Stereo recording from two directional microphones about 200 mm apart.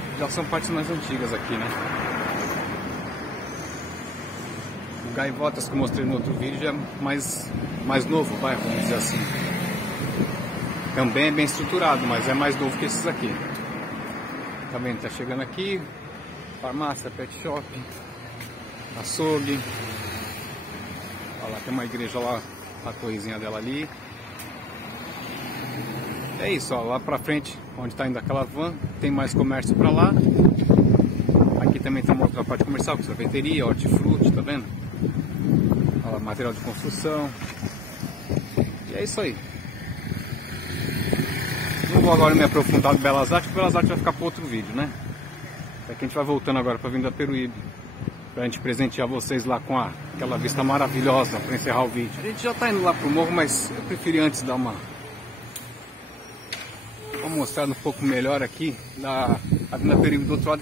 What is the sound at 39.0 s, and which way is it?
Speech, 5° left (ahead or behind).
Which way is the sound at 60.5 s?
Centre (ahead or behind).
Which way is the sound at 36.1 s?
Centre (ahead or behind).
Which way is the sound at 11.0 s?
Centre (ahead or behind).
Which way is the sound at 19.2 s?
45° right (ahead or behind).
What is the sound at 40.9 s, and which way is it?
Vehicle, 50° right (ahead or behind).